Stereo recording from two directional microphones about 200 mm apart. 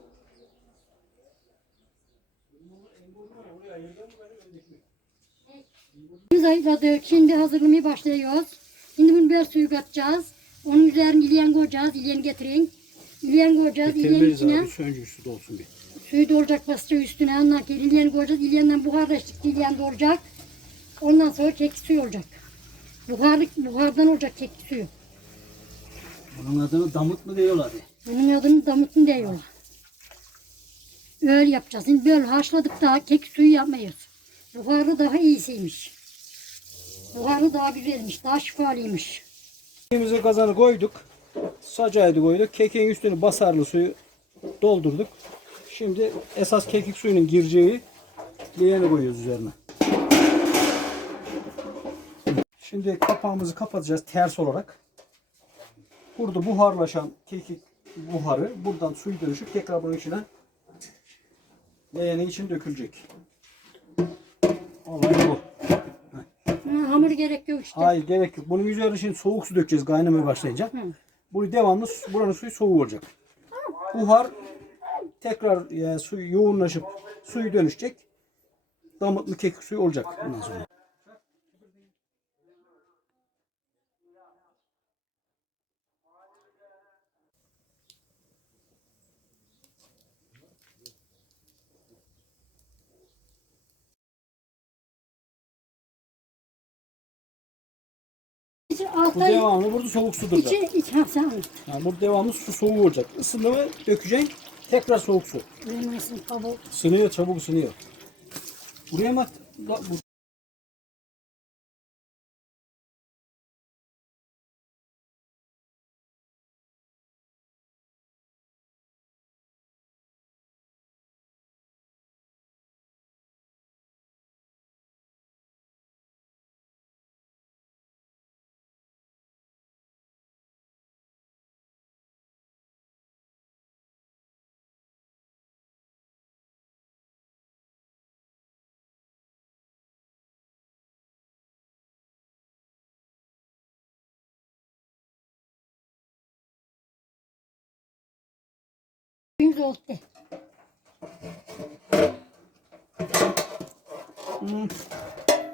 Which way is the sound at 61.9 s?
15° left (ahead or behind).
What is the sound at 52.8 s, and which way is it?
Speech, 15° left (ahead or behind).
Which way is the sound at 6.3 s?
40° right (ahead or behind).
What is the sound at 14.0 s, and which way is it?
Speech, 45° left (ahead or behind).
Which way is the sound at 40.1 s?
30° left (ahead or behind).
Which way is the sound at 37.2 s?
40° right (ahead or behind).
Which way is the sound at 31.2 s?
50° right (ahead or behind).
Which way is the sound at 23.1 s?
45° right (ahead or behind).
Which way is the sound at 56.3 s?
20° left (ahead or behind).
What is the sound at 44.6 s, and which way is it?
Speech, 30° left (ahead or behind).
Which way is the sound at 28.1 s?
45° right (ahead or behind).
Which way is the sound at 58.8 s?
15° left (ahead or behind).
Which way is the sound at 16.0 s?
45° right (ahead or behind).